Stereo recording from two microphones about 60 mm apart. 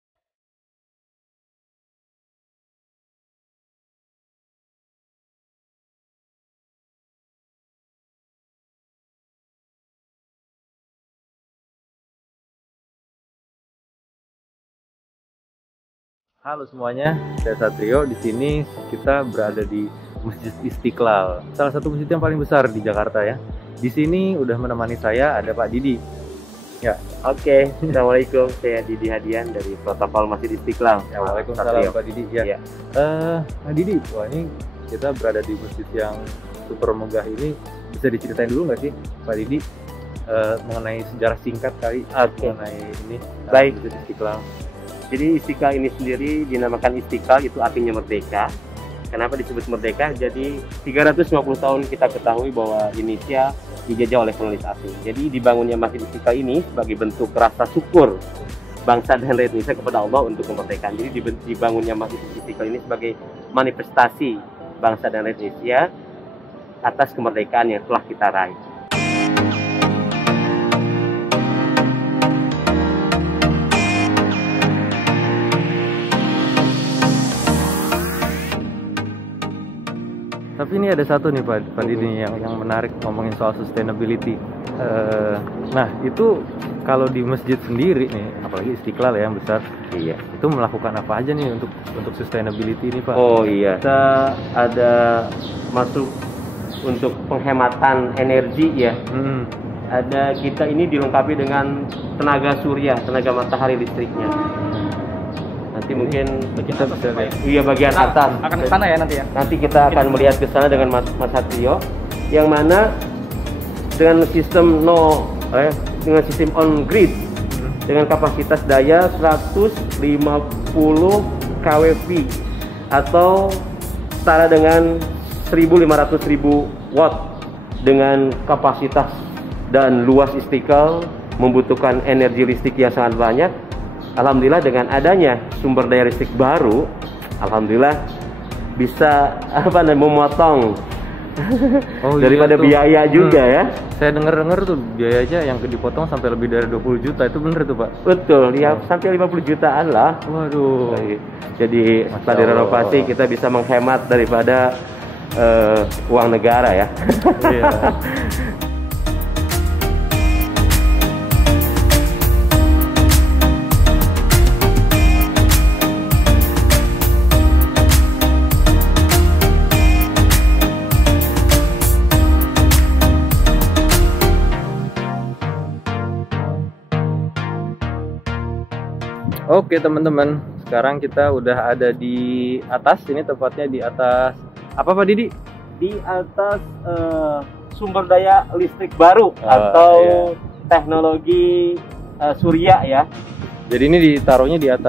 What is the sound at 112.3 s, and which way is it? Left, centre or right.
Speech, right.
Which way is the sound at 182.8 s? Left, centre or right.
Centre.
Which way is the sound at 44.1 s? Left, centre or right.
Centre.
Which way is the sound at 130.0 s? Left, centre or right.
Right.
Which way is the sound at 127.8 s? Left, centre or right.
Right.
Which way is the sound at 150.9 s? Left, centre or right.
Right.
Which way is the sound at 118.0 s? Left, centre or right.
Right.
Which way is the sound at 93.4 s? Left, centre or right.
Centre.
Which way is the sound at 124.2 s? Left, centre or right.
Right.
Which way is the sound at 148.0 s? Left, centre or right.
Right.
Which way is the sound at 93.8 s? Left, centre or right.
Left.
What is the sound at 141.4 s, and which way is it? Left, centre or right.
Speech, right.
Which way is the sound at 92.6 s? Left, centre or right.
Right.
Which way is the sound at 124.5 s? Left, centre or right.
Right.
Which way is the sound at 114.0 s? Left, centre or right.
Right.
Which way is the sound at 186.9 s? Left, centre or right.
Centre.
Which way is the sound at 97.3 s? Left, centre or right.
Centre.